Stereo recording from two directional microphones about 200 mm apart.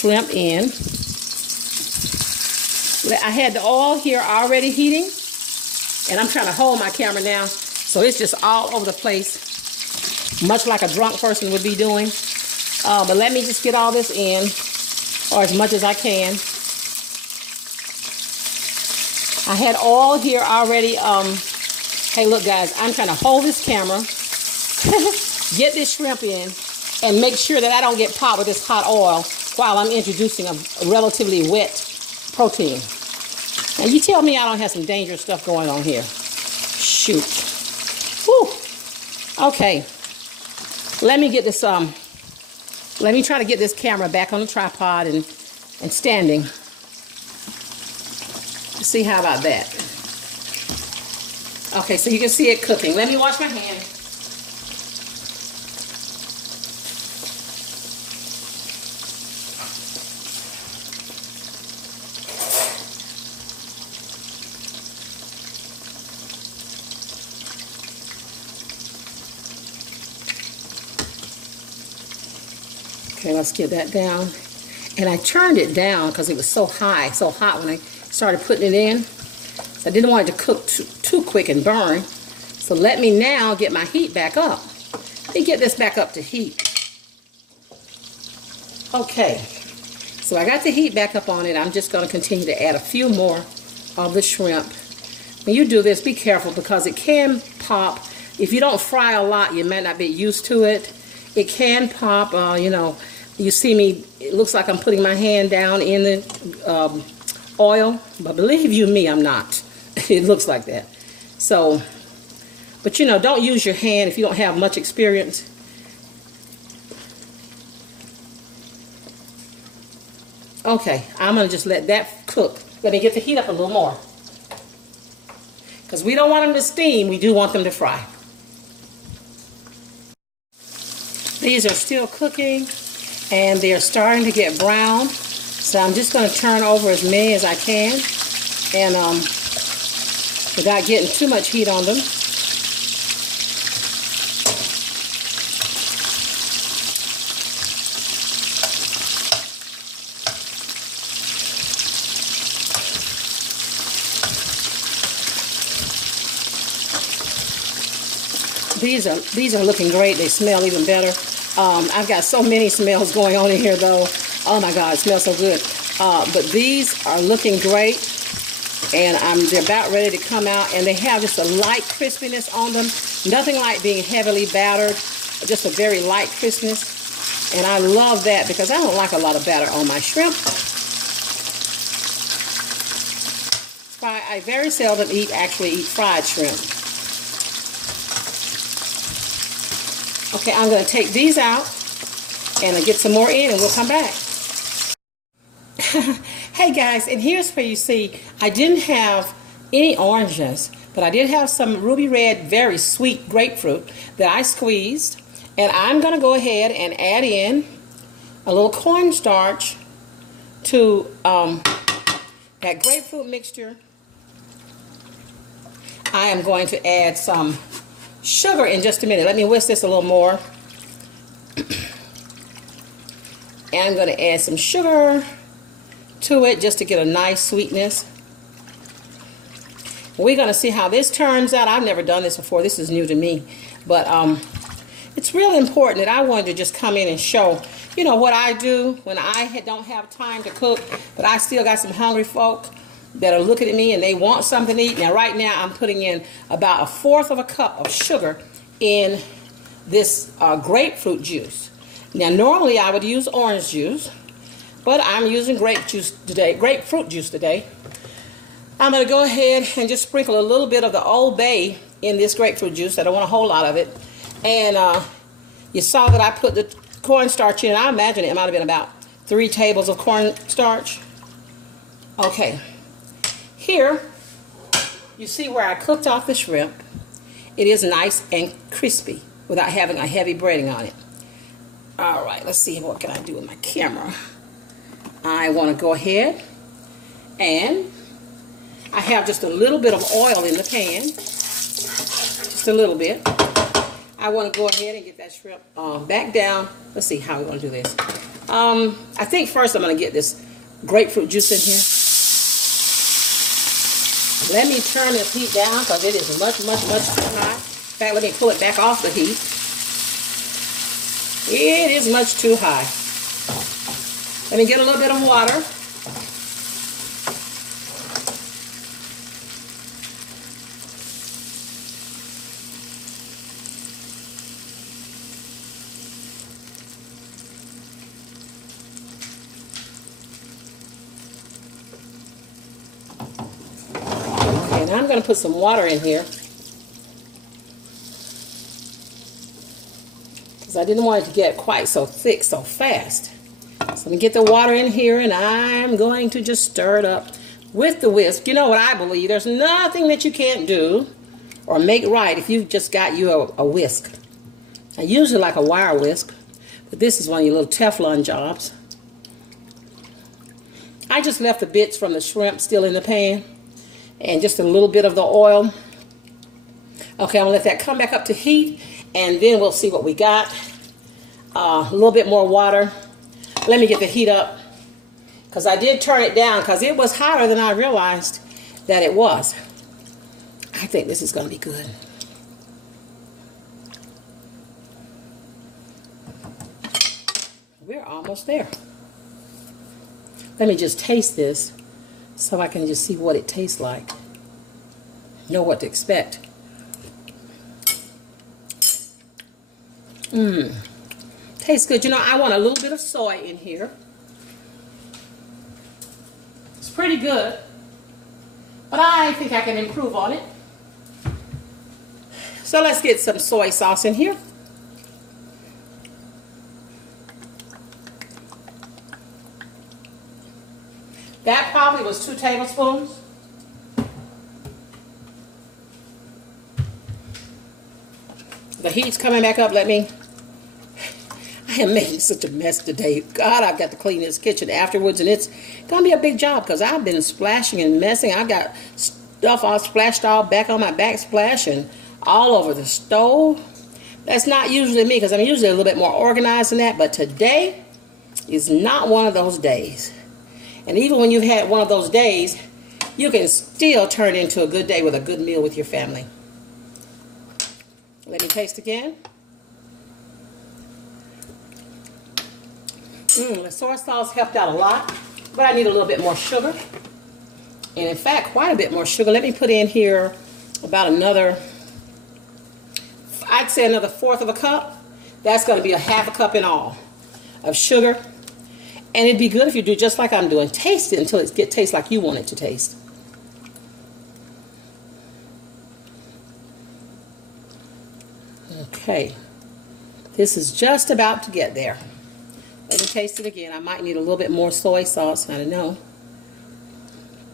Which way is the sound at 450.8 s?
50° left (ahead or behind).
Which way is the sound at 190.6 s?
50° left (ahead or behind).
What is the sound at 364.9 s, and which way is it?
Speech, 35° left (ahead or behind).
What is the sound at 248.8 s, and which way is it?
A woman's voice, 35° left (ahead or behind).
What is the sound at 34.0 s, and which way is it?
Speech, 30° left (ahead or behind).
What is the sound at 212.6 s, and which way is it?
A woman's voice, 45° left (ahead or behind).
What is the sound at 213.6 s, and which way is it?
Speech, 45° left (ahead or behind).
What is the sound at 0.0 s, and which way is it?
Speech, 35° left (ahead or behind).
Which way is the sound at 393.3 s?
35° left (ahead or behind).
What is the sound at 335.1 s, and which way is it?
Speech, 30° left (ahead or behind).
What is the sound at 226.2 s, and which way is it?
Speech, 50° left (ahead or behind).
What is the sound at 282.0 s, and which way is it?
Speech, 45° left (ahead or behind).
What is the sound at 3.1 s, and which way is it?
Speech, 45° left (ahead or behind).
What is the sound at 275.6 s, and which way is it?
A woman's voice, 25° left (ahead or behind).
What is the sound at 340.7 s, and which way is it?
Speech, 25° left (ahead or behind).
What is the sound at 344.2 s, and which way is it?
Speech, 40° left (ahead or behind).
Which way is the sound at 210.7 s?
45° left (ahead or behind).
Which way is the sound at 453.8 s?
45° left (ahead or behind).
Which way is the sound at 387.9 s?
45° left (ahead or behind).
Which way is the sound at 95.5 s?
45° left (ahead or behind).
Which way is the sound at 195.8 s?
50° left (ahead or behind).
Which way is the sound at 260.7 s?
50° left (ahead or behind).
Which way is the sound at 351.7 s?
40° left (ahead or behind).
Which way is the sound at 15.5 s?
35° left (ahead or behind).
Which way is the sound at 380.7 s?
35° left (ahead or behind).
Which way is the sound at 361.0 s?
35° left (ahead or behind).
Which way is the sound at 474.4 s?
50° left (ahead or behind).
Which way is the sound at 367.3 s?
40° left (ahead or behind).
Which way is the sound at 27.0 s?
25° left (ahead or behind).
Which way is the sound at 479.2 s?
35° left (ahead or behind).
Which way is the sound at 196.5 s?
50° left (ahead or behind).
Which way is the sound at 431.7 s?
50° left (ahead or behind).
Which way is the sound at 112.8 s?
45° left (ahead or behind).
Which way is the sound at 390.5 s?
35° left (ahead or behind).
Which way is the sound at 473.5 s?
50° left (ahead or behind).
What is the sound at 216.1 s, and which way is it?
Speech, 50° left (ahead or behind).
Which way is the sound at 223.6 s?
50° left (ahead or behind).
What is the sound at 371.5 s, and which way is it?
Speech, 30° left (ahead or behind).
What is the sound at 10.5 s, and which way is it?
Speech, 35° left (ahead or behind).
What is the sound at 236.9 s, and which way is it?
A woman's voice, 40° left (ahead or behind).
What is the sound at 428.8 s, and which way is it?
A woman's voice, 45° left (ahead or behind).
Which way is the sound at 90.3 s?
50° left (ahead or behind).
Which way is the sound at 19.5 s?
15° left (ahead or behind).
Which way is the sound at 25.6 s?
35° left (ahead or behind).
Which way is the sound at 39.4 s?
35° left (ahead or behind).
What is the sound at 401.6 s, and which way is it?
A woman's voice, 45° left (ahead or behind).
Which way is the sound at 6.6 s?
50° left (ahead or behind).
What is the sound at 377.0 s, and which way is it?
Speech, 45° left (ahead or behind).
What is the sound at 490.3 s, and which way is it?
Speech, 35° left (ahead or behind).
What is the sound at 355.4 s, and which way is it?
Speech, 40° left (ahead or behind).